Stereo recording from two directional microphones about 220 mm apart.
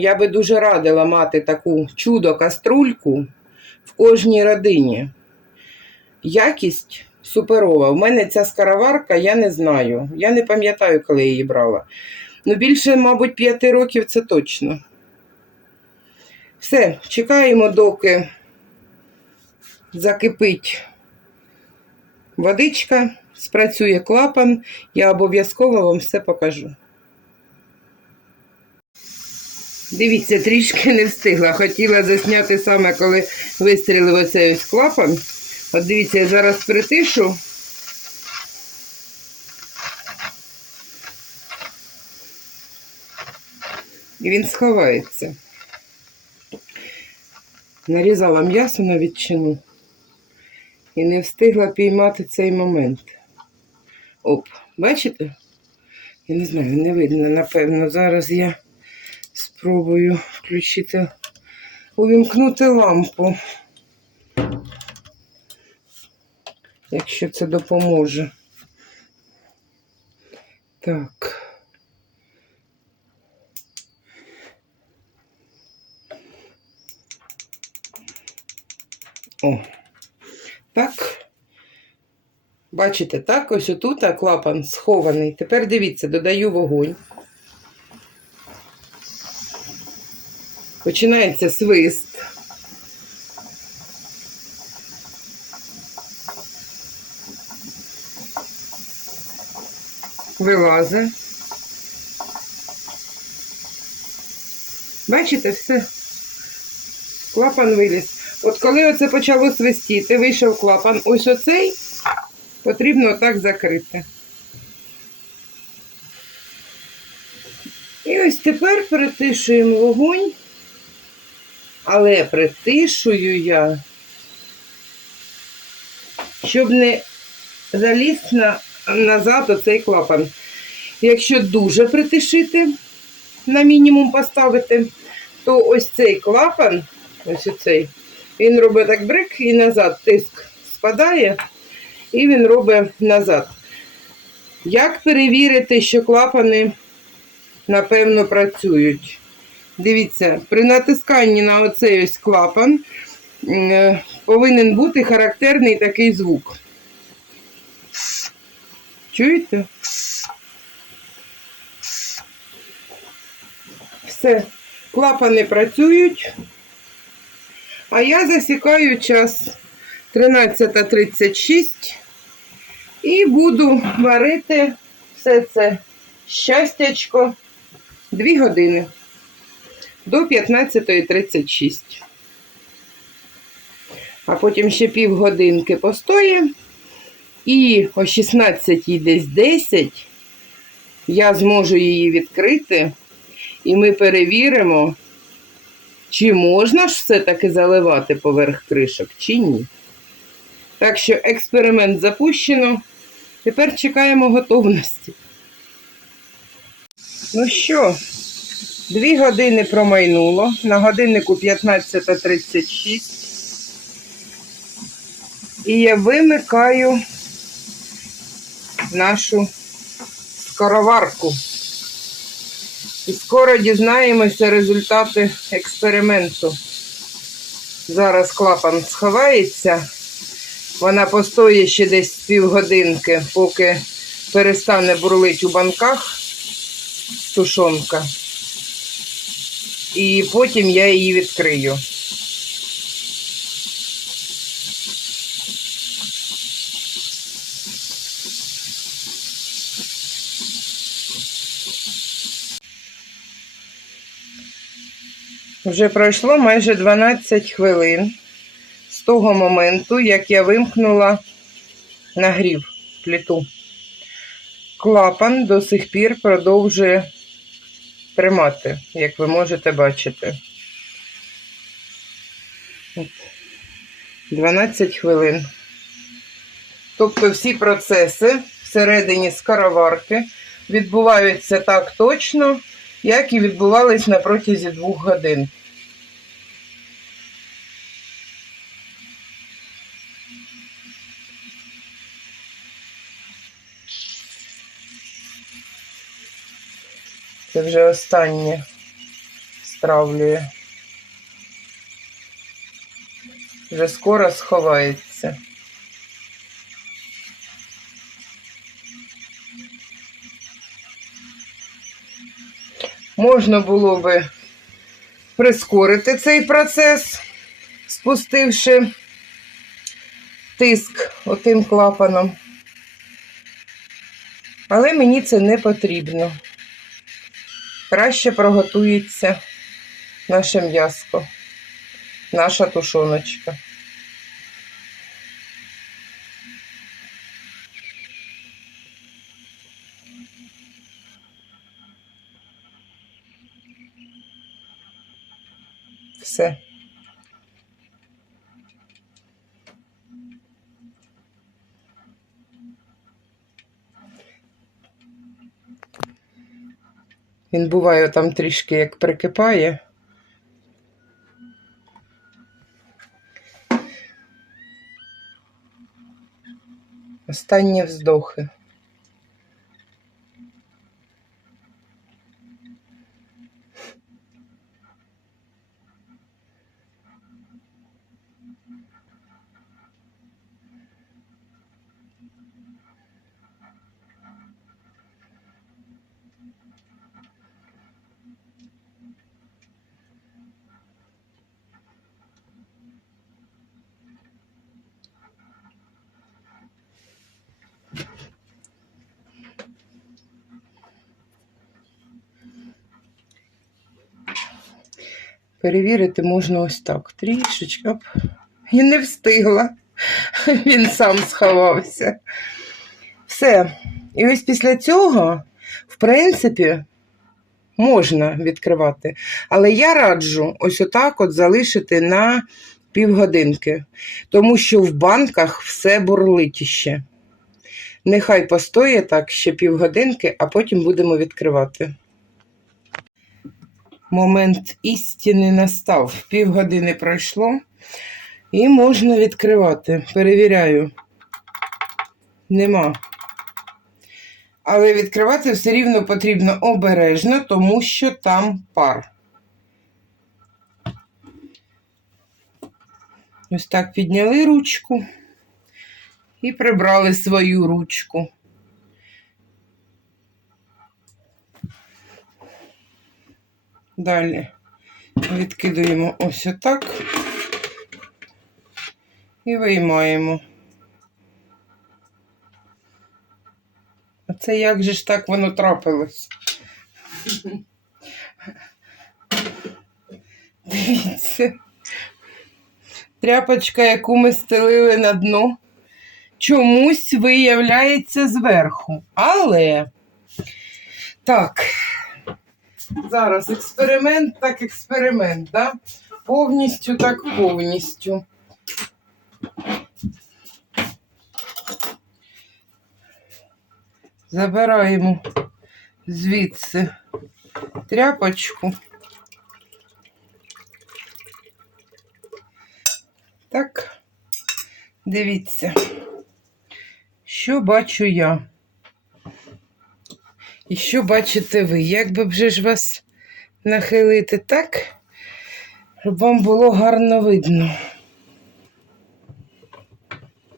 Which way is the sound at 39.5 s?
Centre (ahead or behind).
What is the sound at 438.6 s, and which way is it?
Speech, 35° right (ahead or behind).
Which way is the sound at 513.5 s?
30° right (ahead or behind).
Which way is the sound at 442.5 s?
35° right (ahead or behind).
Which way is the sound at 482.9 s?
35° right (ahead or behind).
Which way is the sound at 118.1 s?
30° right (ahead or behind).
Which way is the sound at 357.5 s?
20° left (ahead or behind).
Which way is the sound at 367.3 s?
15° left (ahead or behind).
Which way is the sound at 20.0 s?
35° right (ahead or behind).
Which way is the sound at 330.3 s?
5° left (ahead or behind).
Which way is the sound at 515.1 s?
30° right (ahead or behind).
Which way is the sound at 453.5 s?
30° right (ahead or behind).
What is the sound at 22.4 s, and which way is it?
Speech, 35° right (ahead or behind).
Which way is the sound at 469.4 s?
30° right (ahead or behind).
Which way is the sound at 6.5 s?
25° right (ahead or behind).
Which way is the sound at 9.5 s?
25° right (ahead or behind).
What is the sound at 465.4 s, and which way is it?
Speech, 30° right (ahead or behind).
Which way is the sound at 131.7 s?
30° right (ahead or behind).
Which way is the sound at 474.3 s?
25° right (ahead or behind).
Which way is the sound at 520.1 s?
30° right (ahead or behind).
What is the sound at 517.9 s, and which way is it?
Speech, 15° right (ahead or behind).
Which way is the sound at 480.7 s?
35° right (ahead or behind).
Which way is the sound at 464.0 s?
30° right (ahead or behind).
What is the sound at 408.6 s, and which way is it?
Speech, 20° left (ahead or behind).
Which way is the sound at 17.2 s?
30° right (ahead or behind).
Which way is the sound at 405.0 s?
15° left (ahead or behind).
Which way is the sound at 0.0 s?
25° right (ahead or behind).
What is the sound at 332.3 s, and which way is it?
Speech, 5° left (ahead or behind).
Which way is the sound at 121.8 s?
30° right (ahead or behind).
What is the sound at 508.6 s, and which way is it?
Speech, 20° right (ahead or behind).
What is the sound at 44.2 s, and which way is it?
Speech, 35° right (ahead or behind).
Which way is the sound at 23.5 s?
35° right (ahead or behind).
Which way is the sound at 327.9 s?
5° left (ahead or behind).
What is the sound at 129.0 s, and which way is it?
Speech, 35° right (ahead or behind).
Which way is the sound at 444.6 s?
35° right (ahead or behind).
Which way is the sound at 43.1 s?
Centre (ahead or behind).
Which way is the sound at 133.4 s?
30° right (ahead or behind).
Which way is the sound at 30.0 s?
35° right (ahead or behind).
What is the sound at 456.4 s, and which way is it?
Speech, 35° right (ahead or behind).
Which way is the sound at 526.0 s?
35° right (ahead or behind).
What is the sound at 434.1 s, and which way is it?
Speech, 30° right (ahead or behind).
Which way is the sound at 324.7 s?
5° left (ahead or behind).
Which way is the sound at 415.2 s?
15° left (ahead or behind).